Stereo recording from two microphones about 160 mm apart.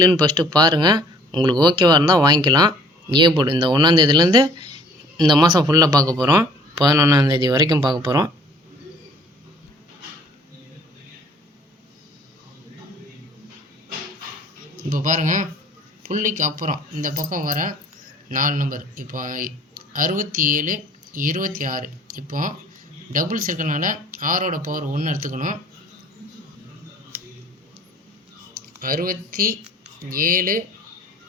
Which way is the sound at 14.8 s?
55° right (ahead or behind).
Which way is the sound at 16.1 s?
55° right (ahead or behind).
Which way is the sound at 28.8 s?
60° right (ahead or behind).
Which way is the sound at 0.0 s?
30° right (ahead or behind).